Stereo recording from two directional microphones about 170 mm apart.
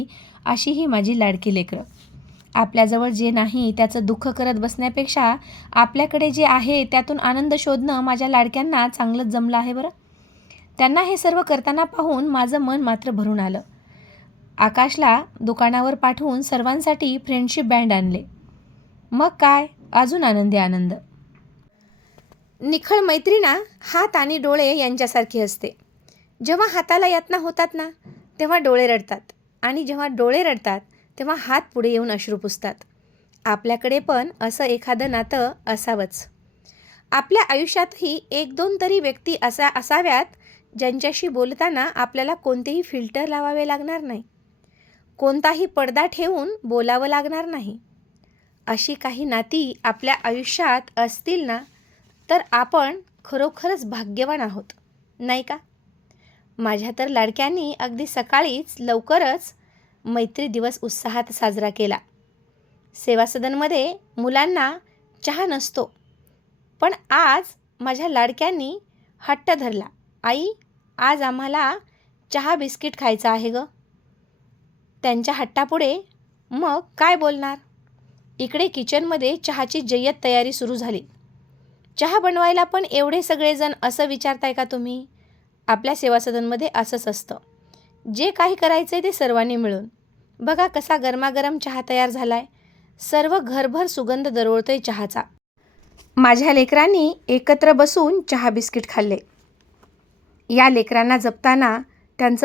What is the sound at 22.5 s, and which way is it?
A woman's voice, 15° left (ahead or behind).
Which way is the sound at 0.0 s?
25° left (ahead or behind).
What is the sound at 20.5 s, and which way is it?
A woman's voice, 25° left (ahead or behind).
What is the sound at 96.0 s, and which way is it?
A woman's voice, 25° left (ahead or behind).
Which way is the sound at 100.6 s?
15° left (ahead or behind).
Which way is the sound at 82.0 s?
5° left (ahead or behind).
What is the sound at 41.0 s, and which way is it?
Speech, 10° left (ahead or behind).